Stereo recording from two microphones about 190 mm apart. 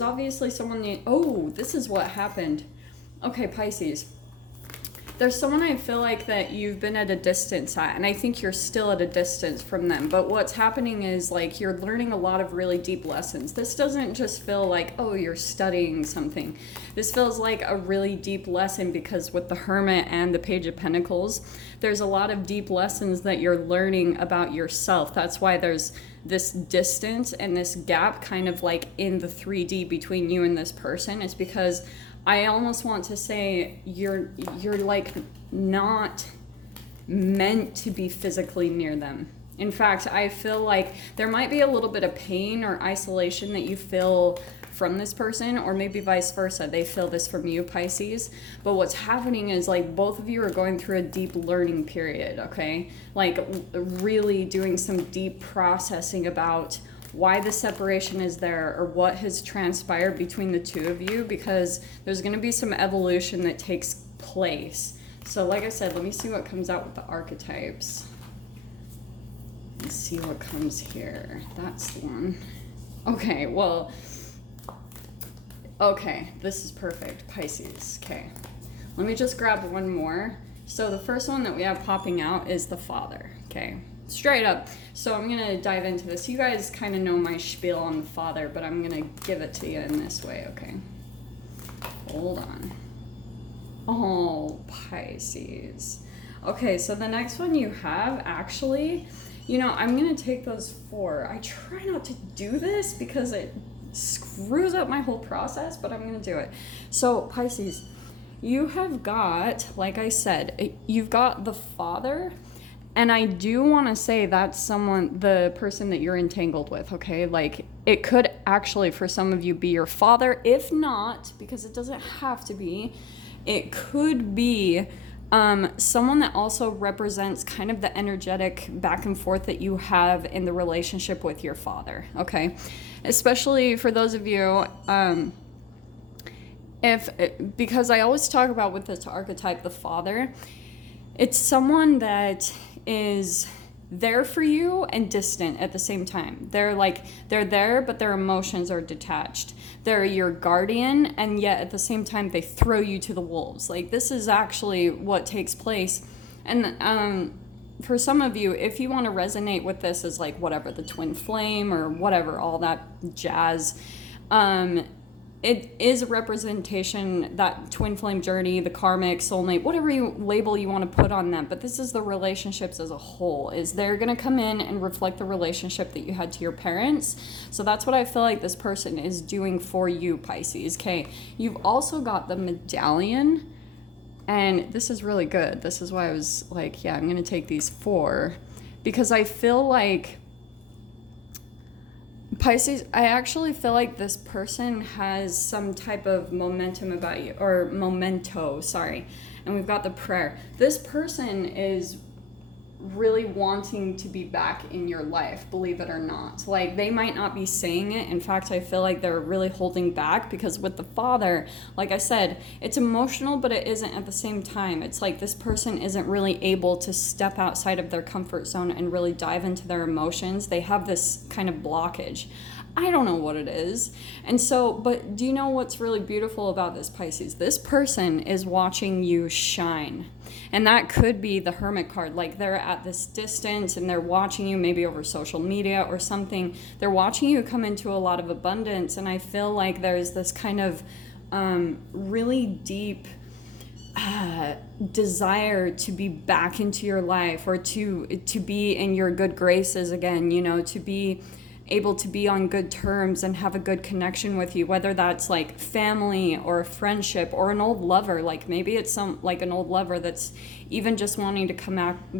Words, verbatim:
Obviously someone need, oh, this is what happened. Okay, Pisces. There's someone I feel like that you've been at a distance at, and I think you're still at a distance from them. But what's happening is like you're learning a lot of really deep lessons. This doesn't just feel like, oh, you're studying something. This feels like a really deep lesson because with the Hermit and the Page of Pentacles, there's a lot of deep lessons that you're learning about yourself. That's why there's this distance and this gap kind of like in the three D between you and this person. It's because I almost want to say you're you're like not meant to be physically near them. In fact, I feel like there might be a little bit of pain or isolation that you feel from this person, or maybe vice versa. They feel this from you, Pisces. But what's happening is like both of you are going through a deep learning period, okay? Like really doing some deep processing about why the separation is there or what has transpired between the two of you, because there's going to be some evolution that takes place. So like I said, let me see what comes out with the archetypes. Let's see what comes here. That's the one. Okay, well, okay, this is perfect, Pisces. Okay, let me just grab one more. So the first one that we have popping out is the Father, okay? Straight up. So I'm going to dive into this. You guys kind of know my spiel on the Father, but I'm going to give it to you in this way, okay? Hold on. Oh, Pisces. Okay, so the next one you have, actually, you know, I'm going to take those four. I try not to do this because it screws up my whole process, but I'm going to do it. So, Pisces, you have got, like I said, you've got the Father. And I do want to say that's someone, the person that you're entangled with, okay? Like, it could actually, for some of you, be your father. If not, because it doesn't have to be, it could be um, someone that also represents kind of the energetic back and forth that you have in the relationship with your father, okay? Especially for those of you... Um, if because I always talk about with this archetype, the Father, it's someone that is there for you and distant at the same time. They're like, they're there, but their emotions are detached. They're your guardian, and yet at the same time, they throw you to the wolves. Like, this is actually what takes place. And um, for some of you, if you want to resonate with this as like whatever, the twin flame or whatever, all that jazz, um, it is a representation, that twin flame journey, the karmic, soulmate, whatever you, label you want to put on them. But this is the relationships as a whole. Is they're going to come in and reflect the relationship that you had to your parents. So that's what I feel like this person is doing for you, Pisces. Okay, you've also got the medallion. And this is really good. This is why I was like, yeah, I'm going to take these four. Because I feel like... Pisces, I actually feel like this person has some type of momentum about you, or memento, sorry. And we've got the prayer. This person is really wanting to be back in your life, believe it or not. Like, they might not be saying it. In fact, I feel like they're really holding back, because with the Father, like I said, it's emotional, but it isn't at the same time. It's like this person isn't really able to step outside of their comfort zone and really dive into their emotions. They have this kind of blockage. I don't know what it is. And so, but do you know what's really beautiful about this, Pisces? This person is watching you shine. And that could be the Hermit card. Like, they're at this distance and they're watching you maybe over social media or something. They're watching you come into a lot of abundance. And I feel like there's this kind of um, really deep uh, desire to be back into your life, or to to be in your good graces again, you know, to be able to be on good terms and have a good connection with you, whether that's like family or a friendship or an old lover. Like, maybe it's some like an old lover that's even just wanting to come back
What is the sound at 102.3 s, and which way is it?
A woman's voice, 50° left (ahead or behind).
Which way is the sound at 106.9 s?
25° left (ahead or behind).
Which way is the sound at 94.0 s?
65° left (ahead or behind).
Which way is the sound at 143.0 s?
40° left (ahead or behind).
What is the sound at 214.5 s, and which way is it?
A woman's voice, 30° left (ahead or behind).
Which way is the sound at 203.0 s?
50° left (ahead or behind).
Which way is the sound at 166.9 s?
30° left (ahead or behind).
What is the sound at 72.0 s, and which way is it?
A woman's voice, 60° left (ahead or behind).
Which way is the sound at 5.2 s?
65° left (ahead or behind).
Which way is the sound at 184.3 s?
60° left (ahead or behind).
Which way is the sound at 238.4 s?
35° left (ahead or behind).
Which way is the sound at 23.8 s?
65° left (ahead or behind).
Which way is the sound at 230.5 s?
45° left (ahead or behind).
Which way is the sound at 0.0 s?
65° left (ahead or behind).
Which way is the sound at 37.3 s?
65° left (ahead or behind).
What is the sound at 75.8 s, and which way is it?
A woman's voice, 65° left (ahead or behind).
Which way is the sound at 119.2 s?
55° left (ahead or behind).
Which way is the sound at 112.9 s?
65° left (ahead or behind).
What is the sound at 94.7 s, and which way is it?
Speech, 50° left (ahead or behind).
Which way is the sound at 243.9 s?
40° left (ahead or behind).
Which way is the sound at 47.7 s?
60° left (ahead or behind).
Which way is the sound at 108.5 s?
30° left (ahead or behind).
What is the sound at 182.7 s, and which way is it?
Speech, 55° left (ahead or behind).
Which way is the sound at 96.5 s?
55° left (ahead or behind).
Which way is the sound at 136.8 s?
65° left (ahead or behind).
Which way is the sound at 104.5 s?
50° left (ahead or behind).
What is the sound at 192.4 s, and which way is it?
A woman's voice, 45° left (ahead or behind).